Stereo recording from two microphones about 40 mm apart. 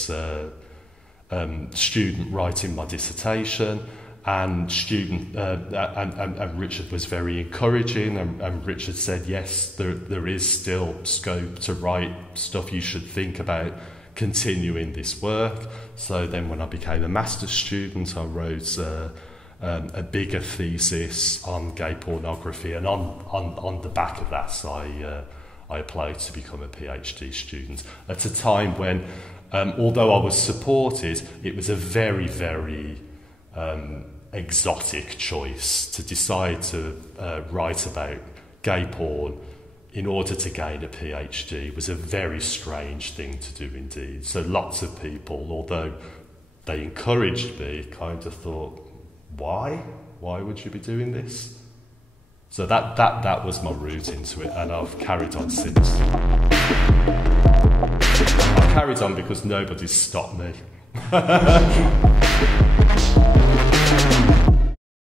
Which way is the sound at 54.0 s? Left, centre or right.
Left.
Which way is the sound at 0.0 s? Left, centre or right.
Centre.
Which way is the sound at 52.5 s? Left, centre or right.
Centre.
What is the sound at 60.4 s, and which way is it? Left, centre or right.
A man's voice, left.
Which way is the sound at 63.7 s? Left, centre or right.
Centre.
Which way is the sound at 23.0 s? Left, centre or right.
Centre.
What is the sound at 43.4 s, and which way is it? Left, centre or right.
A man's voice, centre.